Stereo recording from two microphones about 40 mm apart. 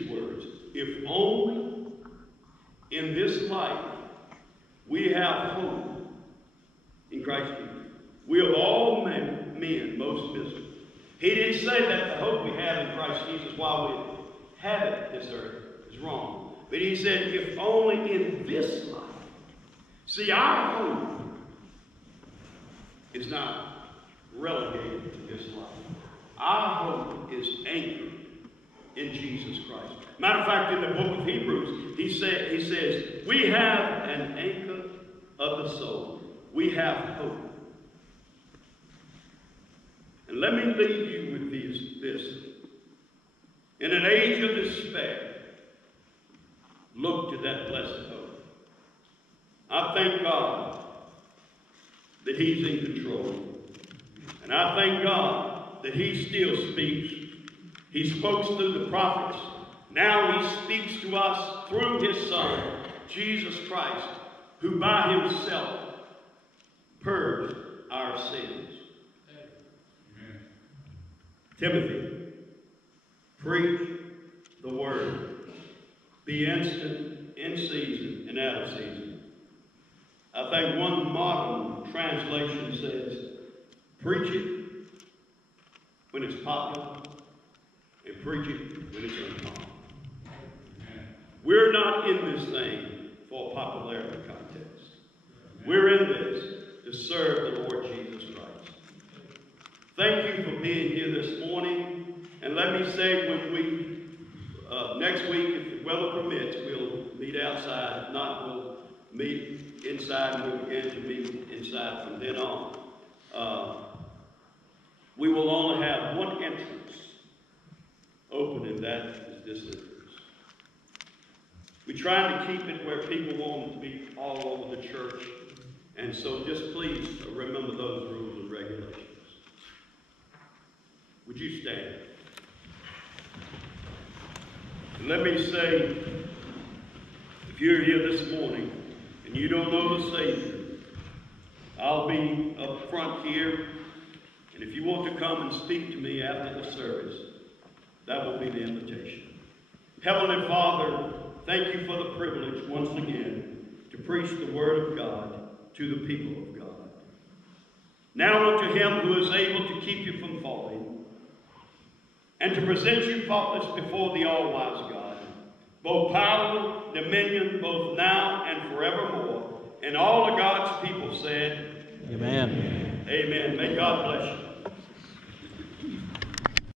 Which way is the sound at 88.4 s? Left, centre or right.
Right.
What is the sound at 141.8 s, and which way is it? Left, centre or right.
A man's voice, right.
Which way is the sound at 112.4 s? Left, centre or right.
Right.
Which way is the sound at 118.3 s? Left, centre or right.
Right.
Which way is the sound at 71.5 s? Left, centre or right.
Right.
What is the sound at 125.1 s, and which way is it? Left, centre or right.
Squish, right.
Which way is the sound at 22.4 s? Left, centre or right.
Right.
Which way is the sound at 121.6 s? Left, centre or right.
Right.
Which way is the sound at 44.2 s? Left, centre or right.
Right.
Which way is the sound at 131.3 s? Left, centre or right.
Right.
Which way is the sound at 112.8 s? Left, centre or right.
Right.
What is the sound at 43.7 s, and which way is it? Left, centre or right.
A man's voice, right.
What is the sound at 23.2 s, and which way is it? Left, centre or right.
A man's voice, right.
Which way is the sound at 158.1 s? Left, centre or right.
Right.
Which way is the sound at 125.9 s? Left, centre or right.
Right.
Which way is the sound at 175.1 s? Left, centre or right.
Right.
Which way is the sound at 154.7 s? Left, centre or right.
Right.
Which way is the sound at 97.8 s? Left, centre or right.
Right.